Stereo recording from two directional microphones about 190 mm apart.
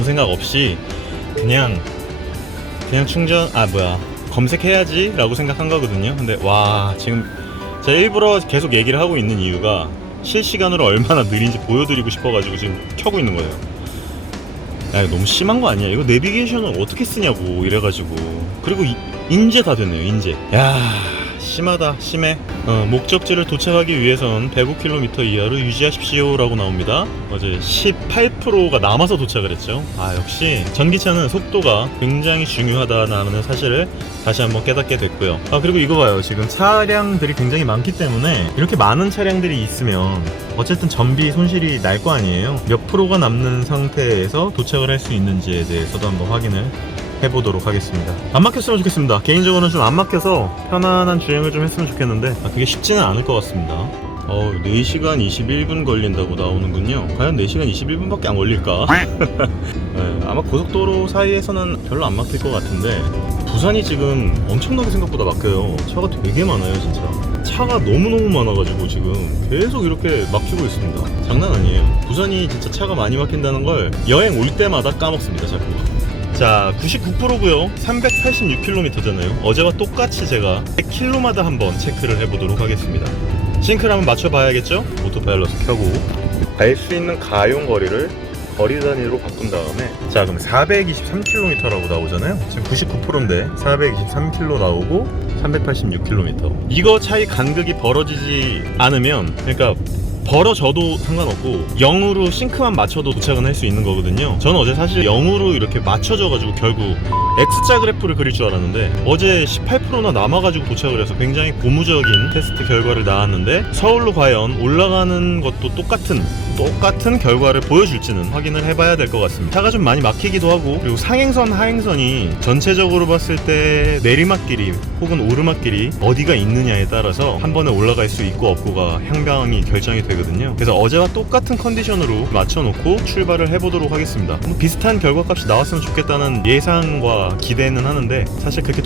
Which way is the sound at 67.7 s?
30° right (ahead or behind).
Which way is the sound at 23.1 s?
35° right (ahead or behind).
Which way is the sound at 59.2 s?
30° right (ahead or behind).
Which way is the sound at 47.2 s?
20° right (ahead or behind).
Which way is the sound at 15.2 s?
35° right (ahead or behind).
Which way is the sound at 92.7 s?
20° right (ahead or behind).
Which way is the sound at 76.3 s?
40° right (ahead or behind).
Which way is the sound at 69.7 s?
30° right (ahead or behind).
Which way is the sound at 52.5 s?
35° right (ahead or behind).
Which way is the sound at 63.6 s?
30° right (ahead or behind).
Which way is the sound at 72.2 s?
30° right (ahead or behind).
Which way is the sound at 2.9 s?
35° right (ahead or behind).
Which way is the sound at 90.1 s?
15° right (ahead or behind).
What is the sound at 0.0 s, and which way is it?
Speech, 35° right (ahead or behind).